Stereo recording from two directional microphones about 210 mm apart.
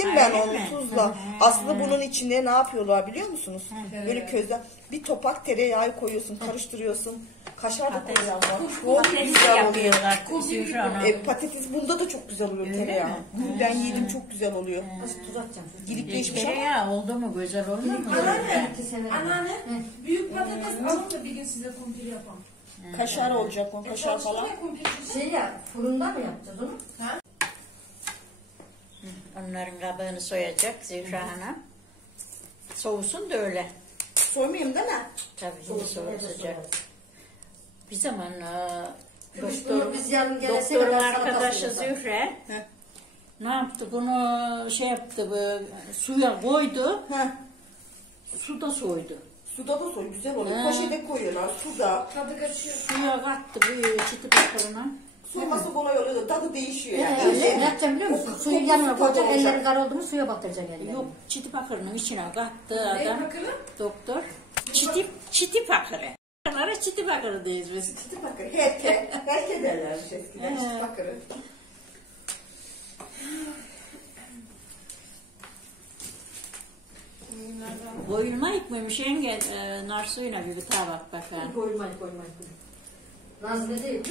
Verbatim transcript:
Ben onu tuzla. Aslında bunun içine ne yapıyorlar biliyor musunuz? Böyle közden bir topak tereyağı koyuyorsun, karıştırıyorsun. Kaşar da koyuyorlar. Çok güzel oluyor. E, patates bunda da çok güzel oluyor tereyağı. Ben yedim, çok güzel oluyor. Tuz atacağım. Gidik değişmiş ama. Tereyağı oldu mu güzel olur mu? Anneanne, anneanne büyük patates alıp da bir gün size kumpir yapalım. Kaşar olacak o, kaşar falan. Şey ya, fırında mı yapacağız onu? Ha? Onların kabağını soyacak Zühra Hanım. Soğusun da öyle. Soymayayım değil mi? Tabii soğutacak. Bir zaman doktor, doktorun arkadaşı Zühre ne yaptı? Bunu şey yaptı, bu, suya koydu. Heh. Suda soydu. Suda da soy, güzel oluyor. Poşete koyuyorlar, suda. Tadı kaçıyor. Suya kattı bu çıtı bakırına. Soyması kolay oluyor da tadı değişiyor yani. Evet, ne yapacağım biliyor musun? Suyu yanına koyacak, elleri kar oldu mu suya batıracak elleri. Yok, çiti bakırının içine kattı adam. Ne bakırı? Doktor. Çiti, çiti bakırı. Onlara çiti bakırı deyiz biz. Çiti bakırı. Herke. Herke derlermiş eskiden. Çiti bakırı. Boyulmayık mıymış yenge? Nar suyuna bir tabak bakar. Boyulmayık, boyulmayık. Nazlı değil.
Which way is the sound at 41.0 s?
5° right (ahead or behind).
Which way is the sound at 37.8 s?
5° right (ahead or behind).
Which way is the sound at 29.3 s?
Centre (ahead or behind).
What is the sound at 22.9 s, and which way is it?
Speech, 35° left (ahead or behind).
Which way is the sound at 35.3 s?
5° right (ahead or behind).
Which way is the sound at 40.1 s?
35° right (ahead or behind).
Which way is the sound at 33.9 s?
45° left (ahead or behind).